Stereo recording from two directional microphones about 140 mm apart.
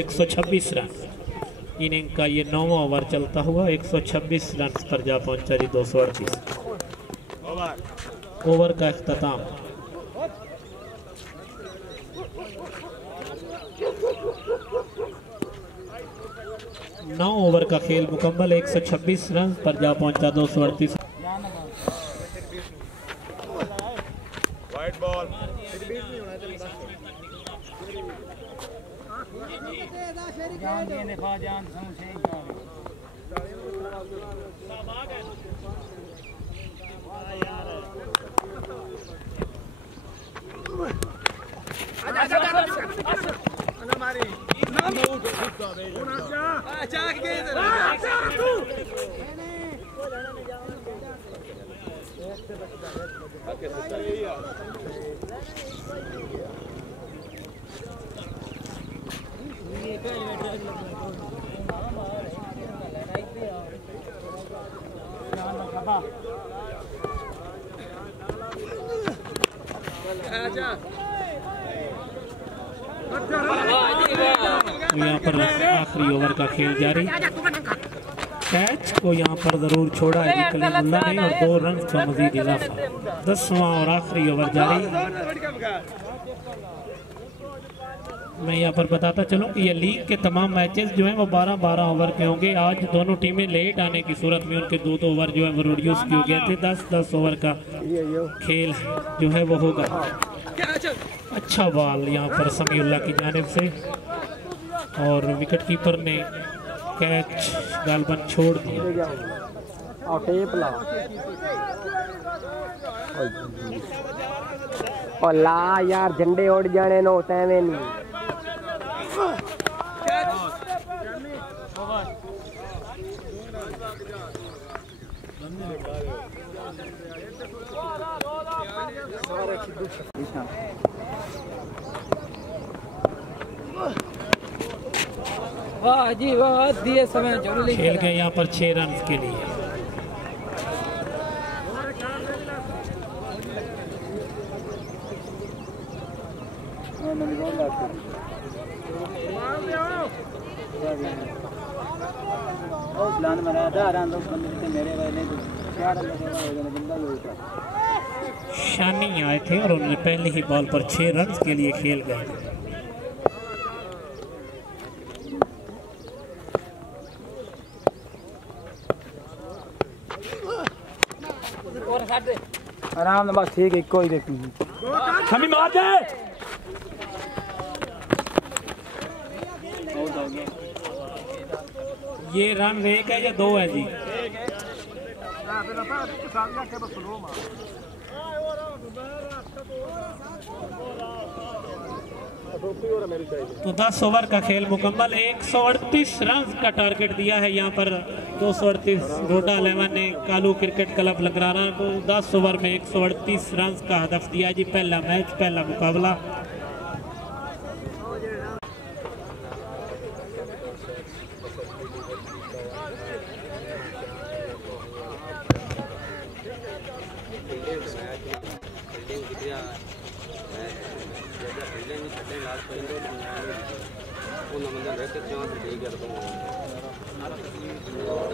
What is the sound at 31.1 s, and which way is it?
Speech, 40° left (ahead or behind).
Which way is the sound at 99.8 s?
Centre (ahead or behind).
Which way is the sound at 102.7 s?
30° left (ahead or behind).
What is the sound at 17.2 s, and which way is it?
A man's voice, 25° left (ahead or behind).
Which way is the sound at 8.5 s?
30° left (ahead or behind).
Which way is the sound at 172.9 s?
20° left (ahead or behind).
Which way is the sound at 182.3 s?
30° left (ahead or behind).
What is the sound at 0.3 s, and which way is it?
A man's voice, 25° left (ahead or behind).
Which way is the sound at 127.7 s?
10° left (ahead or behind).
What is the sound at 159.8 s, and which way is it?
A man's voice, 35° left (ahead or behind).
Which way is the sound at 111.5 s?
30° left (ahead or behind).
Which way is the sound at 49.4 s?
35° right (ahead or behind).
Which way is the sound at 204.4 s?
25° left (ahead or behind).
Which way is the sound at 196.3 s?
25° left (ahead or behind).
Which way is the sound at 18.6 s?
20° left (ahead or behind).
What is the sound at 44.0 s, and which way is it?
Speech, 5° right (ahead or behind).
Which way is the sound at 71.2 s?
35° right (ahead or behind).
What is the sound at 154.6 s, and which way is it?
A man's voice, 30° left (ahead or behind).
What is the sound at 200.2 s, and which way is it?
A man's voice, 45° left (ahead or behind).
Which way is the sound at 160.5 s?
40° left (ahead or behind).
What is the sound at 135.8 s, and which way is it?
Speech, 30° left (ahead or behind).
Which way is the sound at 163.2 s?
20° left (ahead or behind).